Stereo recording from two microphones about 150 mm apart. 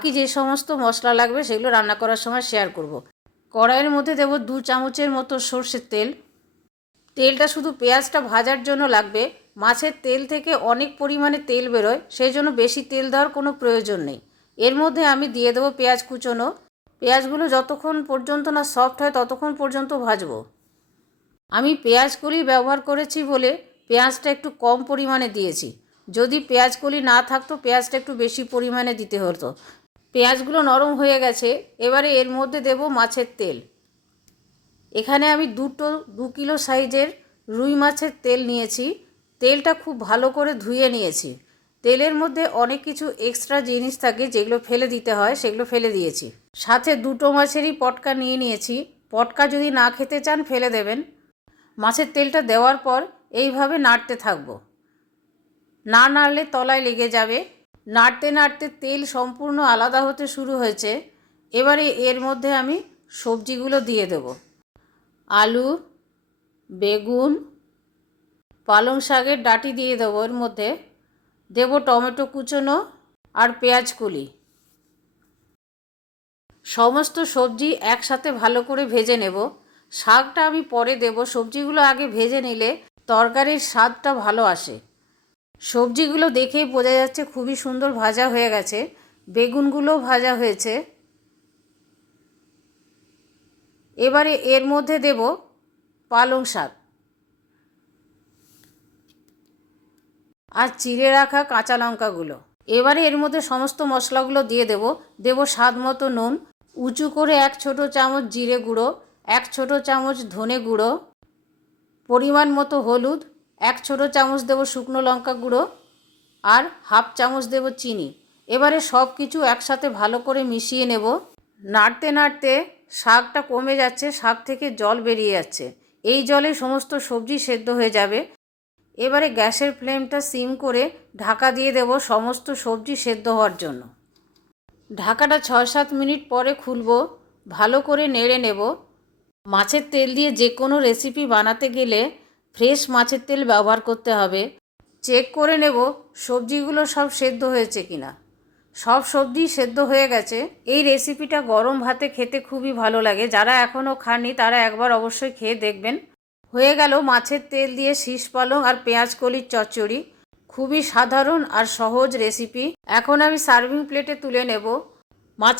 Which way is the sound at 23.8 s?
25° left (ahead or behind).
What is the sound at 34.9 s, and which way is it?
Speech, 30° left (ahead or behind).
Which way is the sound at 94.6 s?
20° left (ahead or behind).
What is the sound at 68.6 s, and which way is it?
A woman's voice, 30° left (ahead or behind).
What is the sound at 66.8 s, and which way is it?
A woman's voice, 30° left (ahead or behind).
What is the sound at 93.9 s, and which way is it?
Speech, 20° left (ahead or behind).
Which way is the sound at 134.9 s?
35° left (ahead or behind).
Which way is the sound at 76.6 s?
30° left (ahead or behind).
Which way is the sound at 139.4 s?
35° left (ahead or behind).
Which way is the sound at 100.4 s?
25° left (ahead or behind).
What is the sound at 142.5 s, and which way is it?
A woman's voice, 30° left (ahead or behind).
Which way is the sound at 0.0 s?
25° left (ahead or behind).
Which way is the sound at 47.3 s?
20° left (ahead or behind).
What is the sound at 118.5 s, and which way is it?
A woman's voice, 25° left (ahead or behind).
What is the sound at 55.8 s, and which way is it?
A woman's voice, 20° left (ahead or behind).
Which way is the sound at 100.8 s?
20° left (ahead or behind).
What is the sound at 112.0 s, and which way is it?
A woman's voice, 25° left (ahead or behind).